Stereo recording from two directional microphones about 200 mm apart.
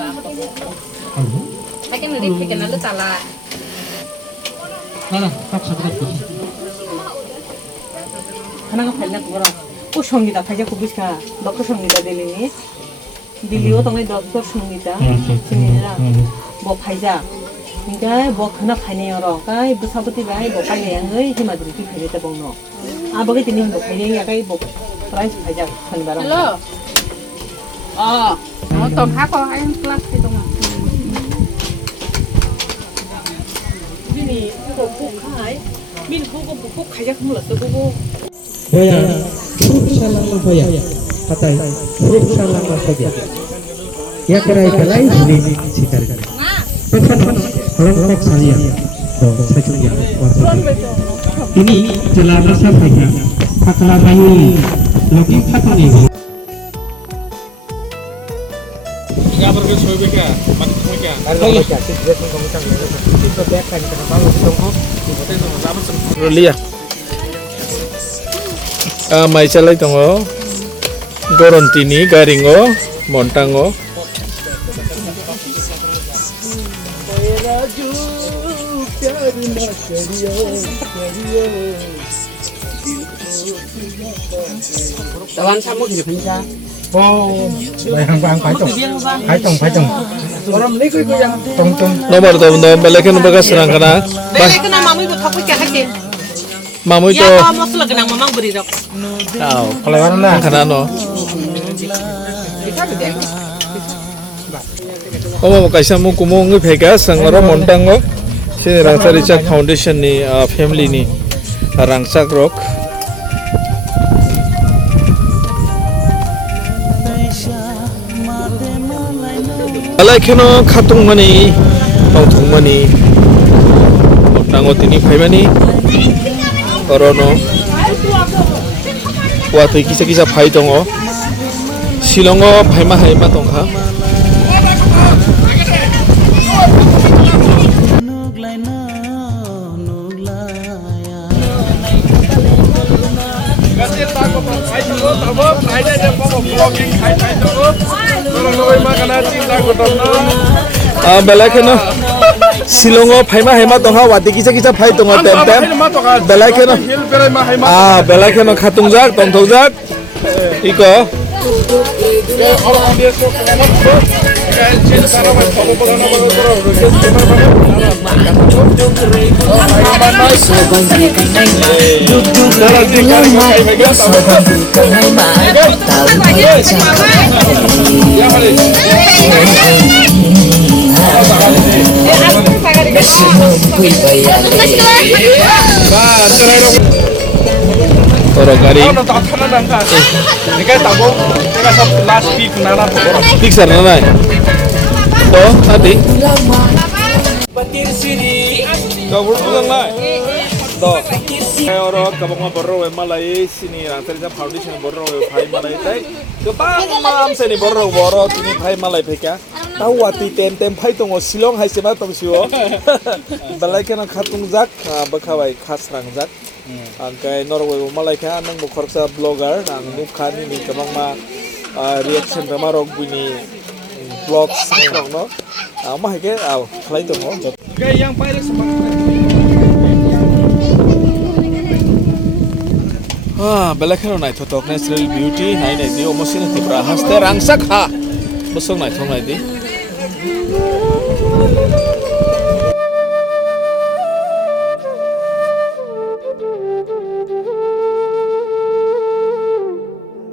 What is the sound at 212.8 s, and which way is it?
Speech, 15° left (ahead or behind).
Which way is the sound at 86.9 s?
45° right (ahead or behind).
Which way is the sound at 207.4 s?
5° left (ahead or behind).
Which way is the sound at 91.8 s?
Centre (ahead or behind).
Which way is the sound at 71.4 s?
Centre (ahead or behind).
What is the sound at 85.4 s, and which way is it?
Speech, 25° left (ahead or behind).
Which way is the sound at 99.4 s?
Centre (ahead or behind).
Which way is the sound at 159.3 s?
10° left (ahead or behind).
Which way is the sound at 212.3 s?
35° left (ahead or behind).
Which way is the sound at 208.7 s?
10° left (ahead or behind).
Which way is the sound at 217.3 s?
15° left (ahead or behind).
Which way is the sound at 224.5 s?
30° right (ahead or behind).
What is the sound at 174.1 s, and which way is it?
Music, 10° left (ahead or behind).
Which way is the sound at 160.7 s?
Centre (ahead or behind).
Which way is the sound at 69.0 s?
Centre (ahead or behind).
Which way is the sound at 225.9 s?
15° left (ahead or behind).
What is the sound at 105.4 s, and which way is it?
Speech, centre (ahead or behind).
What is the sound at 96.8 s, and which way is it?
Speech, 5° left (ahead or behind).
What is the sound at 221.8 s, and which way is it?
Speech, 10° left (ahead or behind).